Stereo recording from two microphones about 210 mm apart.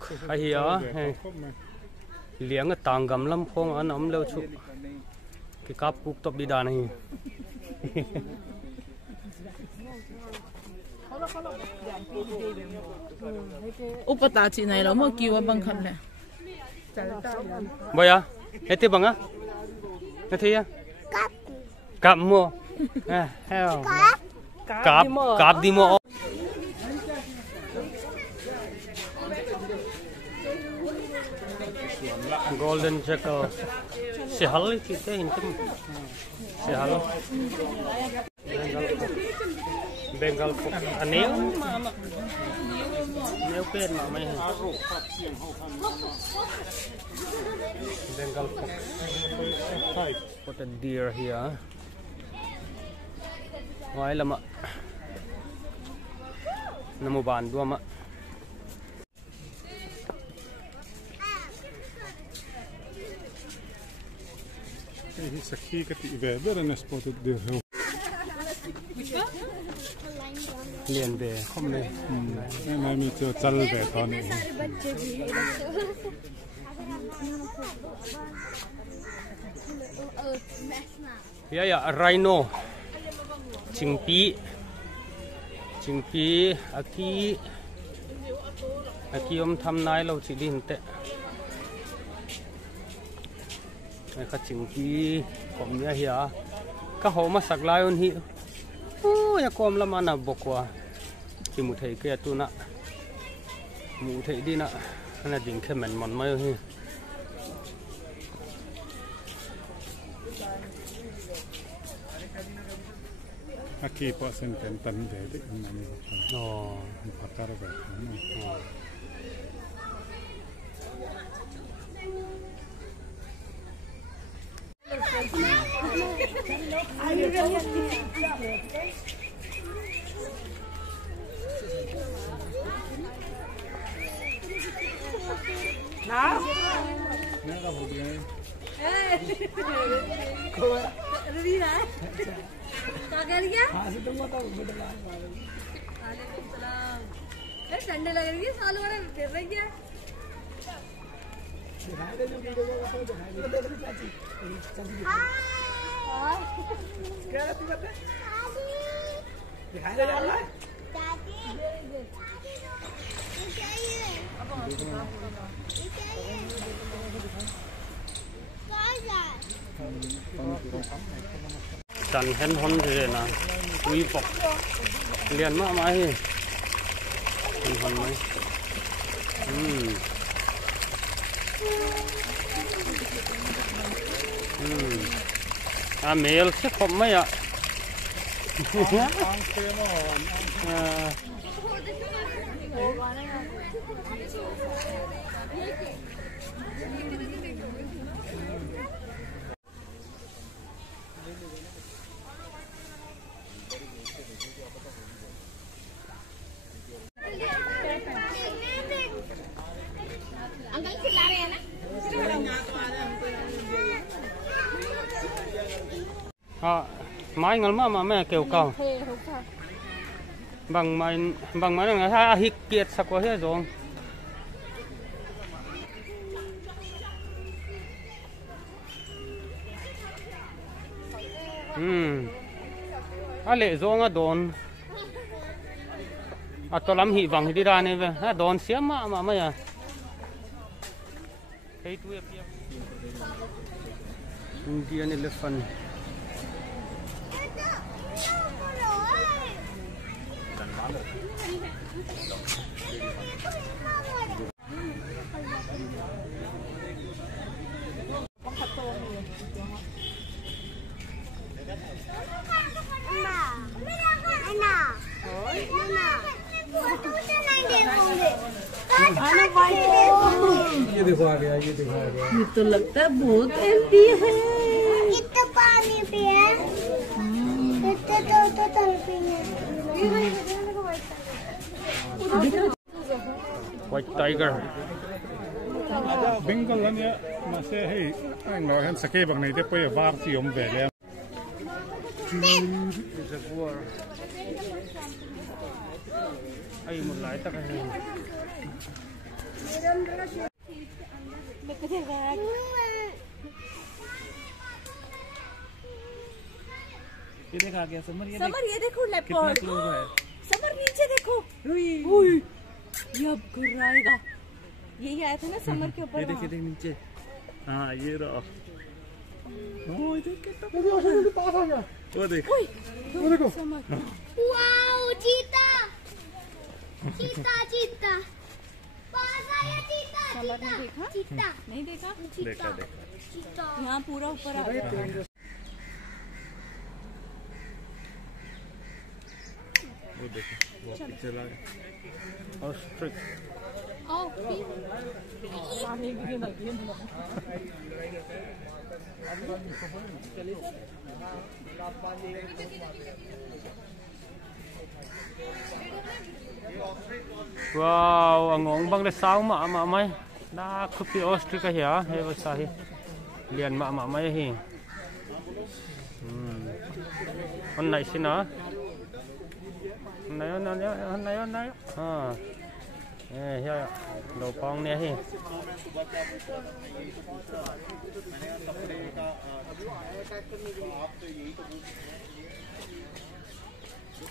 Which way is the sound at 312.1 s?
35° left (ahead or behind).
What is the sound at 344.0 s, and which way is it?
Speech, 25° left (ahead or behind).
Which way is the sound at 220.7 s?
5° right (ahead or behind).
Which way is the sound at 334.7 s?
50° left (ahead or behind).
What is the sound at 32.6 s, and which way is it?
Speech, centre (ahead or behind).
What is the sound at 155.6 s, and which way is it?
Cat, 20° right (ahead or behind).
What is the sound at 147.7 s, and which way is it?
A woman's voice, 50° left (ahead or behind).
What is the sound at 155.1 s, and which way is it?
Speech, 10° right (ahead or behind).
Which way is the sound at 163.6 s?
35° left (ahead or behind).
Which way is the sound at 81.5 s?
Centre (ahead or behind).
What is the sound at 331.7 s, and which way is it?
Speech, 25° left (ahead or behind).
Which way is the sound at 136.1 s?
5° left (ahead or behind).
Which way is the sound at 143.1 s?
50° left (ahead or behind).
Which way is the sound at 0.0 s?
Centre (ahead or behind).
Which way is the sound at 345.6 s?
Centre (ahead or behind).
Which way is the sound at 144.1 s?
35° left (ahead or behind).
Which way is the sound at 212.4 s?
55° right (ahead or behind).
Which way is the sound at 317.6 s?
65° left (ahead or behind).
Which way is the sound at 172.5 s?
35° left (ahead or behind).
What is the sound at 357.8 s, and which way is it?
Speech, centre (ahead or behind).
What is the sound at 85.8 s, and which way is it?
Speech, centre (ahead or behind).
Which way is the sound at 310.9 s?
60° left (ahead or behind).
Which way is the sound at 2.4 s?
5° right (ahead or behind).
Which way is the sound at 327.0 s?
50° left (ahead or behind).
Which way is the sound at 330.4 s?
20° left (ahead or behind).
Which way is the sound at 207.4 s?
45° left (ahead or behind).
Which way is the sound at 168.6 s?
30° left (ahead or behind).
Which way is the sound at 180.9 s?
40° left (ahead or behind).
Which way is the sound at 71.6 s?
15° right (ahead or behind).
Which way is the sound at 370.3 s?
5° right (ahead or behind).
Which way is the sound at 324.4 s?
30° left (ahead or behind).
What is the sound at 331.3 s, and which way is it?
A woman's voice, 45° left (ahead or behind).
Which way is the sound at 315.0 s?
30° left (ahead or behind).